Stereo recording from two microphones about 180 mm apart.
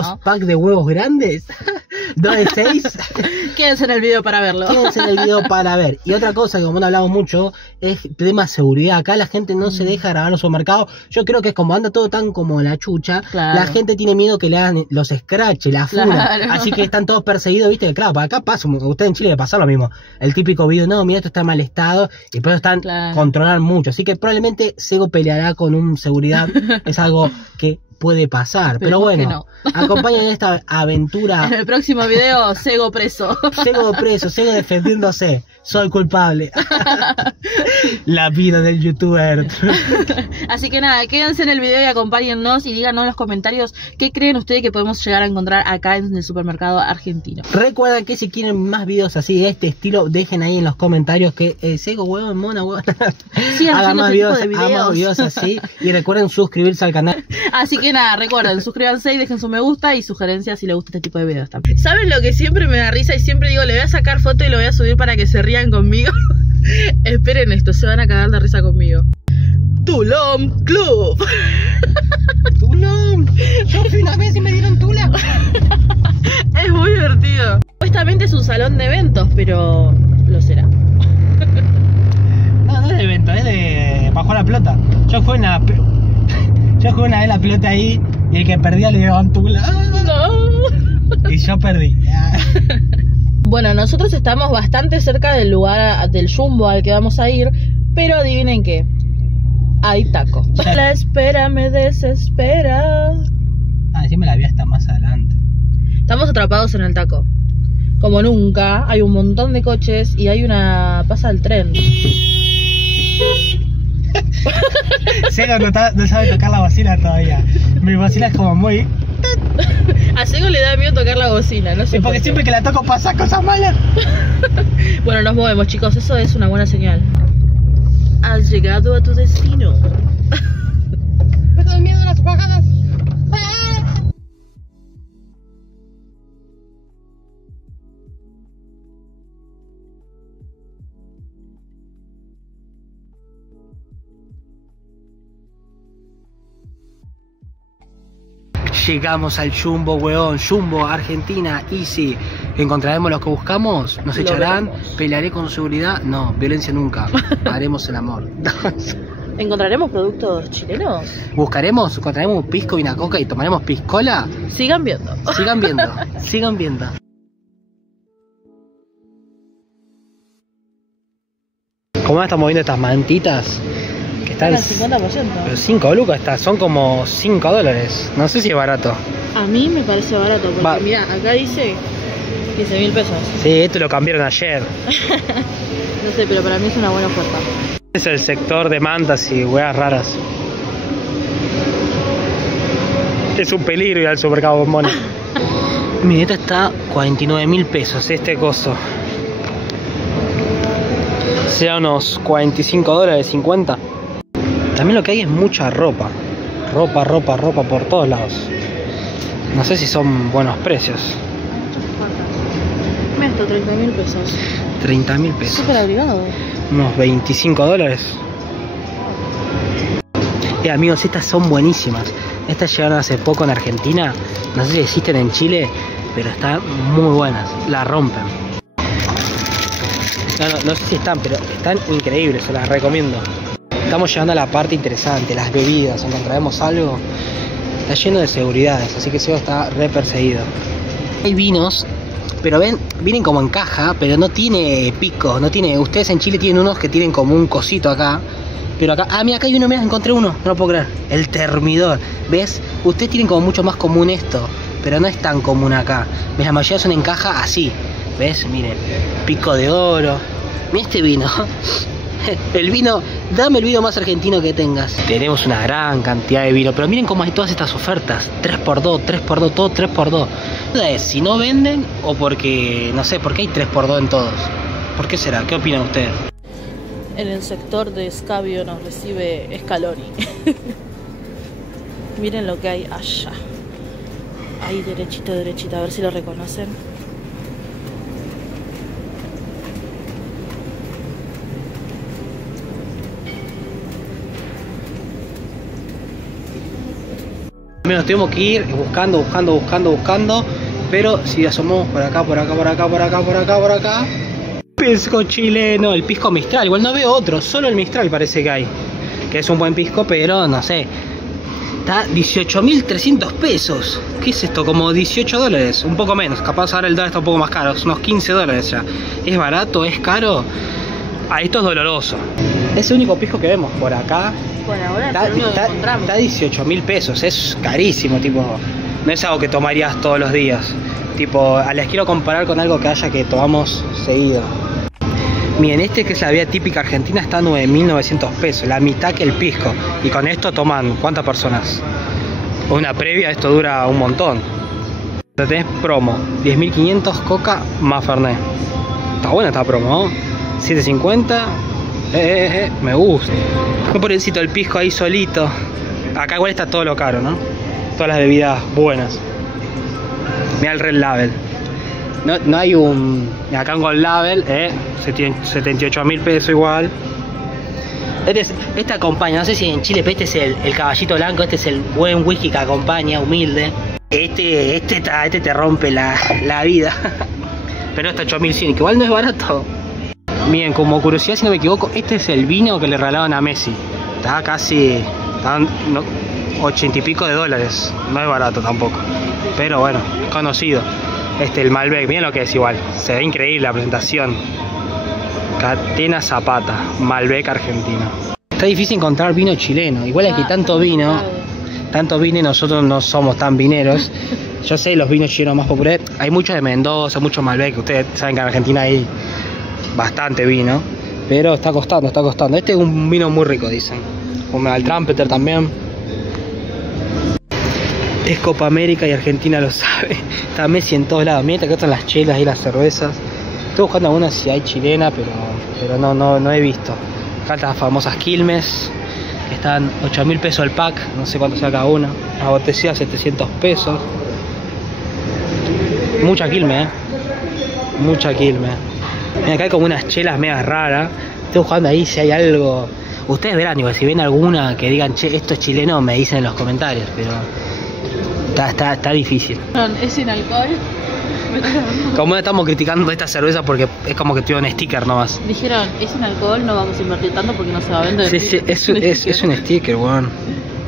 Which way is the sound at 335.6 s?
10° left (ahead or behind).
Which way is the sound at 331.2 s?
20° left (ahead or behind).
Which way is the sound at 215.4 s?
55° left (ahead or behind).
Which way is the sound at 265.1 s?
5° left (ahead or behind).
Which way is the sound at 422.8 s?
20° left (ahead or behind).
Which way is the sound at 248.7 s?
35° left (ahead or behind).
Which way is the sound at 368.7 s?
10° left (ahead or behind).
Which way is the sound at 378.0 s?
10° left (ahead or behind).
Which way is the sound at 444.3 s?
Centre (ahead or behind).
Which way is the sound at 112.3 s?
40° right (ahead or behind).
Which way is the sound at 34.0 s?
20° left (ahead or behind).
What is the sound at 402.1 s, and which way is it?
Speech, 20° left (ahead or behind).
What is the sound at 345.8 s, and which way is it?
Speech, 10° left (ahead or behind).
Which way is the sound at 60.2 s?
15° right (ahead or behind).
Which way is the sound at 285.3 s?
Centre (ahead or behind).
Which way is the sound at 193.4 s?
15° left (ahead or behind).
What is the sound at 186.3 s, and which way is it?
Speech, 25° left (ahead or behind).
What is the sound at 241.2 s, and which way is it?
Speech, 25° left (ahead or behind).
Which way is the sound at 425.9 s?
15° left (ahead or behind).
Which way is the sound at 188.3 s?
10° left (ahead or behind).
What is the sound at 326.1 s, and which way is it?
Speech, 20° right (ahead or behind).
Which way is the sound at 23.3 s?
25° left (ahead or behind).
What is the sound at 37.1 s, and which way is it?
Speech, 25° right (ahead or behind).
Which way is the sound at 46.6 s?
20° right (ahead or behind).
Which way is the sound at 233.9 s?
5° left (ahead or behind).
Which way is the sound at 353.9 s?
Centre (ahead or behind).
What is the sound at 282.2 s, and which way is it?
Speech, 5° left (ahead or behind).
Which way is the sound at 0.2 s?
20° left (ahead or behind).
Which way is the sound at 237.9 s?
10° left (ahead or behind).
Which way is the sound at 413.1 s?
5° left (ahead or behind).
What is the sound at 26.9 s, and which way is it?
Speech, 25° left (ahead or behind).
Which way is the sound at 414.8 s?
Centre (ahead or behind).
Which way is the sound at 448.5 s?
20° left (ahead or behind).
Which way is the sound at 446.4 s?
Centre (ahead or behind).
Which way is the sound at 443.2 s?
15° left (ahead or behind).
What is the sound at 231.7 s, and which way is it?
Speech, 10° right (ahead or behind).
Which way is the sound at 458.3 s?
10° left (ahead or behind).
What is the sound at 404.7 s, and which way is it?
Speech, 40° left (ahead or behind).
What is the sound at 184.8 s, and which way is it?
Speech, 75° left (ahead or behind).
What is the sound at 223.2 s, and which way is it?
Speech, 5° left (ahead or behind).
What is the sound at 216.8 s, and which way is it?
Speech, 20° left (ahead or behind).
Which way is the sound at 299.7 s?
Centre (ahead or behind).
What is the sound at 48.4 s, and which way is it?
Speech, 20° left (ahead or behind).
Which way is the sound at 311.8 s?
10° left (ahead or behind).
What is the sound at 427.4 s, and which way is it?
Speech, 10° right (ahead or behind).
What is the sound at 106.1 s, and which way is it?
Speech, centre (ahead or behind).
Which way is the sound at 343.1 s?
20° left (ahead or behind).